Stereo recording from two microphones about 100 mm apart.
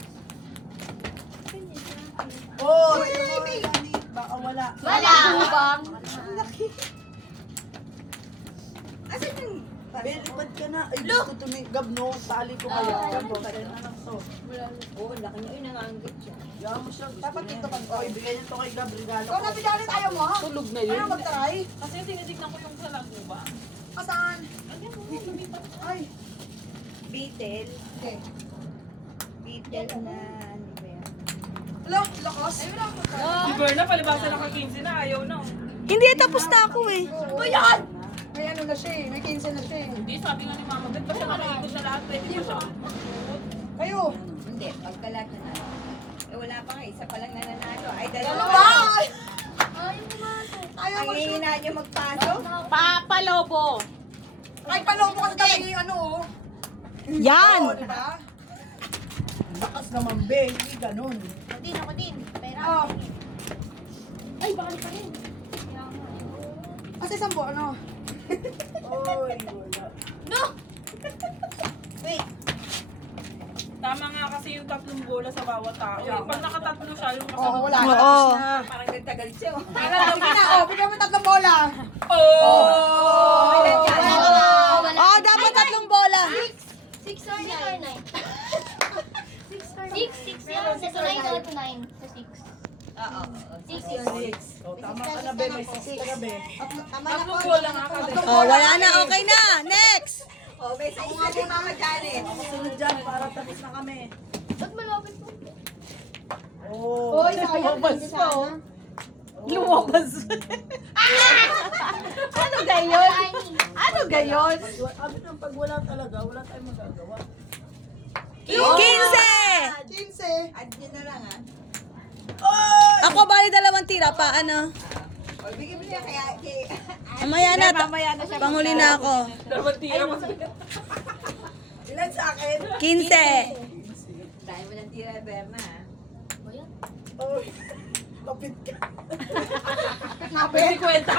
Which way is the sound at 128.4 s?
65° left (ahead or behind).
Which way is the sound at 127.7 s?
15° left (ahead or behind).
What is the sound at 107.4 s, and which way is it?
Speech, 20° left (ahead or behind).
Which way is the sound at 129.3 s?
10° left (ahead or behind).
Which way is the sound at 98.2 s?
60° left (ahead or behind).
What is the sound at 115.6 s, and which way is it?
Speech, centre (ahead or behind).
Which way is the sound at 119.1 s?
90° left.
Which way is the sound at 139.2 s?
15° left (ahead or behind).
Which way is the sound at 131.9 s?
15° left (ahead or behind).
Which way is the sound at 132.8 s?
65° left (ahead or behind).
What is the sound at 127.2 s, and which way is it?
A woman's voice, 60° left (ahead or behind).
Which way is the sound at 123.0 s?
70° left (ahead or behind).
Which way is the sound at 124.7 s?
15° right (ahead or behind).